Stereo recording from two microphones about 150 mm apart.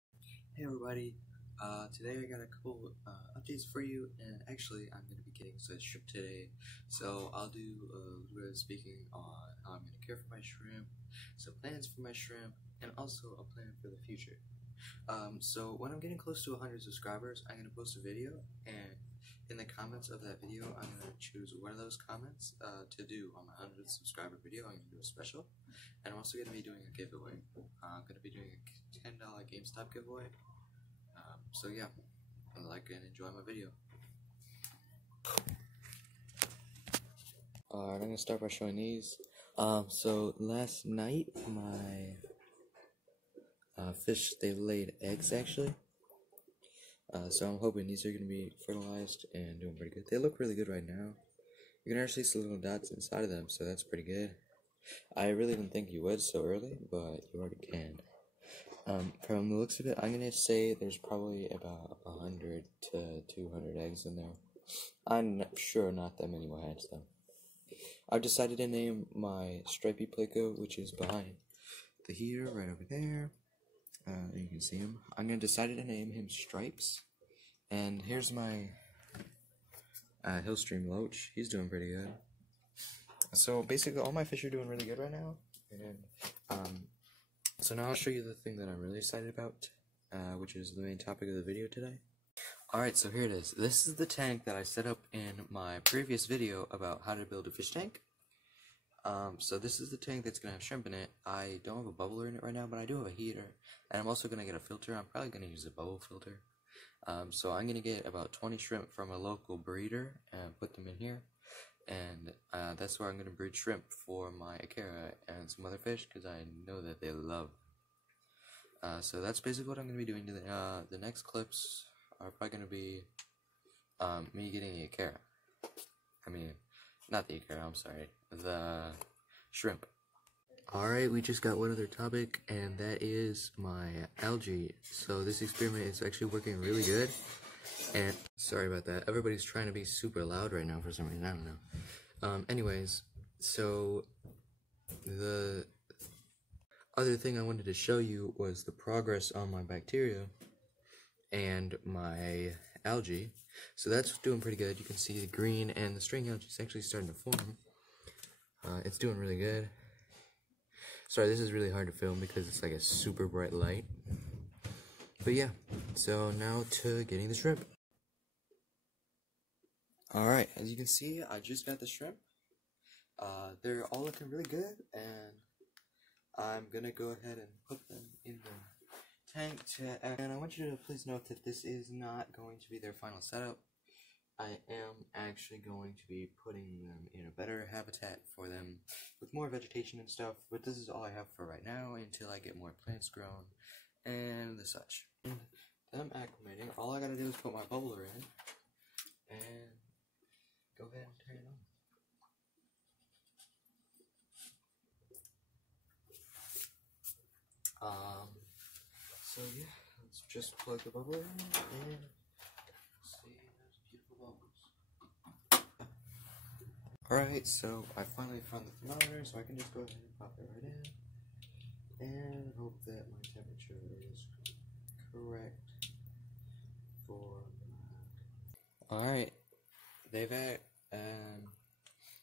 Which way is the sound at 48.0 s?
15° right (ahead or behind).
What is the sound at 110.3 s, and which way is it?
Speech, 35° left (ahead or behind).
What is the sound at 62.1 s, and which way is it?
Speech, 20° right (ahead or behind).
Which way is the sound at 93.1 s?
25° right (ahead or behind).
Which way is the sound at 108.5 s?
15° right (ahead or behind).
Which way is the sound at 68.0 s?
Centre (ahead or behind).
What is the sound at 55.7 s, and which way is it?
Speech, 5° right (ahead or behind).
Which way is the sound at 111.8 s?
10° right (ahead or behind).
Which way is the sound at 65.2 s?
5° left (ahead or behind).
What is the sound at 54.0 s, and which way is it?
Speech, 90° right.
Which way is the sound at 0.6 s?
10° left (ahead or behind).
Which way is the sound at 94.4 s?
10° left (ahead or behind).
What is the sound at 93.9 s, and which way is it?
Speech, 10° right (ahead or behind).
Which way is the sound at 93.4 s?
35° right (ahead or behind).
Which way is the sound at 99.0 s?
10° right (ahead or behind).